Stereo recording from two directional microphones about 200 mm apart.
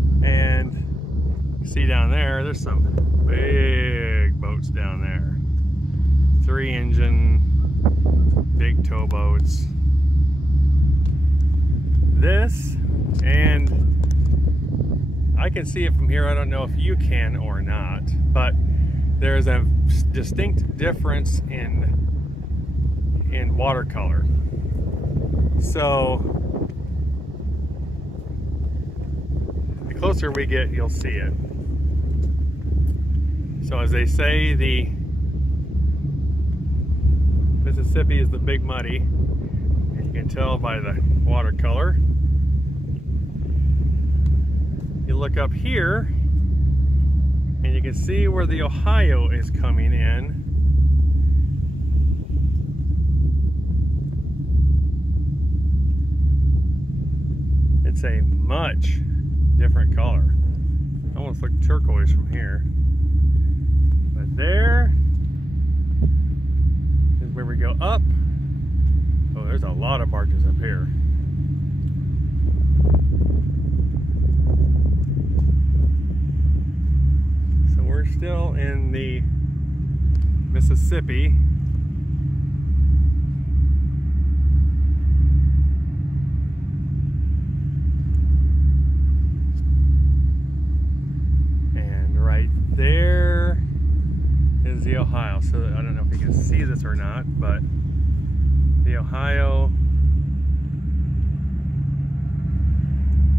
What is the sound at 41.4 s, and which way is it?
Vehicle, centre (ahead or behind).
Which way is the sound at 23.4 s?
10° left (ahead or behind).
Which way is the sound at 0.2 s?
15° left (ahead or behind).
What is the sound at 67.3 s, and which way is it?
Vehicle, 20° right (ahead or behind).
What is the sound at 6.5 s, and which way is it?
Speech, centre (ahead or behind).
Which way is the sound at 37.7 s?
10° left (ahead or behind).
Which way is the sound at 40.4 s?
Centre (ahead or behind).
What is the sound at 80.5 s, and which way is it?
Vehicle, centre (ahead or behind).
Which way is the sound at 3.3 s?
5° right (ahead or behind).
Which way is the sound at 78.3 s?
5° right (ahead or behind).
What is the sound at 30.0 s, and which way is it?
Speech, centre (ahead or behind).